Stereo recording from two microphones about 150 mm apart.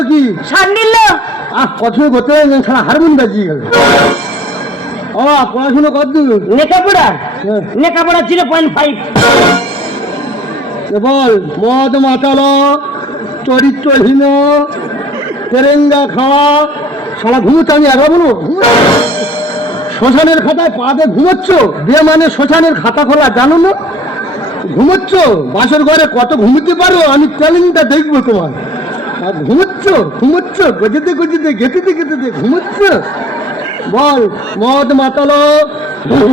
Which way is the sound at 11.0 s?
40° left (ahead or behind).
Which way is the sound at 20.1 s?
25° left (ahead or behind).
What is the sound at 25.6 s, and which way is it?
A man's voice, 30° left (ahead or behind).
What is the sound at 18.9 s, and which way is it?
Music, 40° left (ahead or behind).